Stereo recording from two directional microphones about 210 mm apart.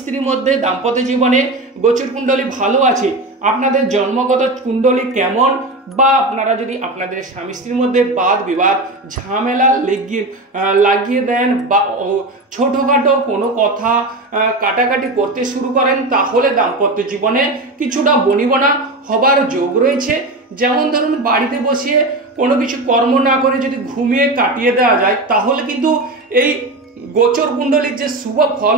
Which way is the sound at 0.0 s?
35° right (ahead or behind).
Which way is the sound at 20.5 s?
40° right (ahead or behind).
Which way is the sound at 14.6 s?
40° right (ahead or behind).